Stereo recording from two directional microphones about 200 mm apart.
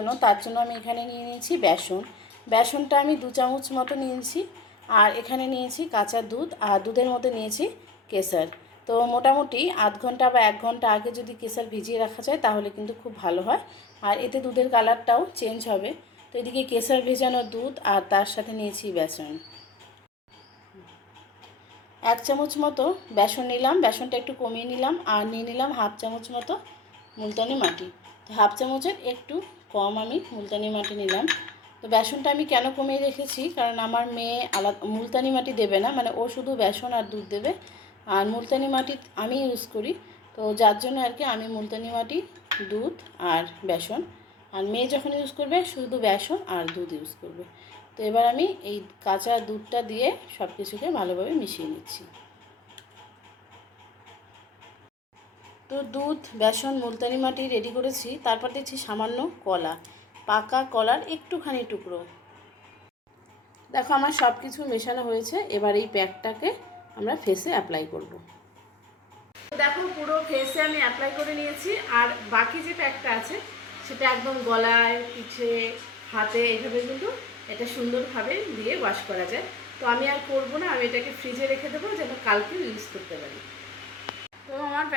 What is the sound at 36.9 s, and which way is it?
A woman's voice, 20° left (ahead or behind).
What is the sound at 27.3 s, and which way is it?
Cutlery, 30° left (ahead or behind).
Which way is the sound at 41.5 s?
45° left (ahead or behind).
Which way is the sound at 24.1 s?
20° left (ahead or behind).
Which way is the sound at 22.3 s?
20° left (ahead or behind).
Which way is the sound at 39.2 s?
20° left (ahead or behind).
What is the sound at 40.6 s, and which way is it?
A woman's voice, 25° left (ahead or behind).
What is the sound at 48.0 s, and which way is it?
A woman's voice, 20° left (ahead or behind).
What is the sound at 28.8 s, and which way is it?
A woman's voice, 25° left (ahead or behind).